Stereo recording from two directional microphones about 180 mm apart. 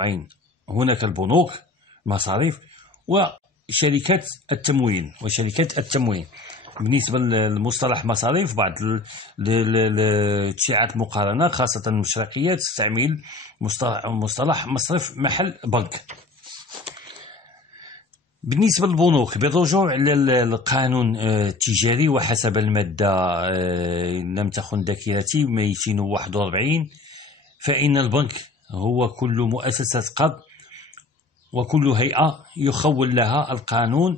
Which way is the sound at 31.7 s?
30° right (ahead or behind).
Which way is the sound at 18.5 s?
20° right (ahead or behind).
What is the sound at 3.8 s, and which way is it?
Speech, 30° right (ahead or behind).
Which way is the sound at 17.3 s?
20° right (ahead or behind).